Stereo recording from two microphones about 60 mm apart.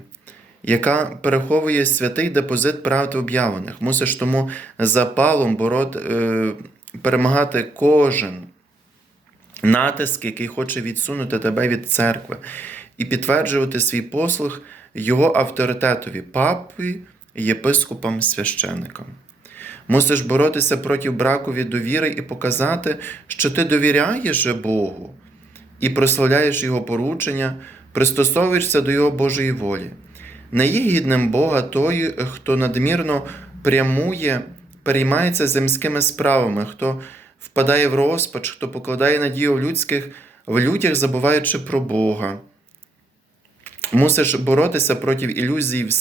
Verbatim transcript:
яка переховує святий депозит правд об'явлених. Мусиш тому запалом бороти, е, перемагати кожен натиск, який хоче відсунути тебе від церкви, і підтверджувати свій послуг його авторитетові, папі, єпископам, священникам. Мусиш боротися проти бракові довіри і показати, що ти довіряєш Богу і прославляєш Його поручення, пристосовуєшся до Його Божої волі. Не є гідним Бога той, хто надмірно прямує, переймається земськими справами, хто впадає в розпач, хто покладає надію в людських, в людях, забуваючи про Бога. Мусиш боротися проти ілюзій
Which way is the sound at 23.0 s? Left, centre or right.
Left.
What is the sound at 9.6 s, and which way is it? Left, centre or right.
Speech, left.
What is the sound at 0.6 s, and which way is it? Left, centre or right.
Speech, left.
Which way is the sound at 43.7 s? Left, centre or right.
Left.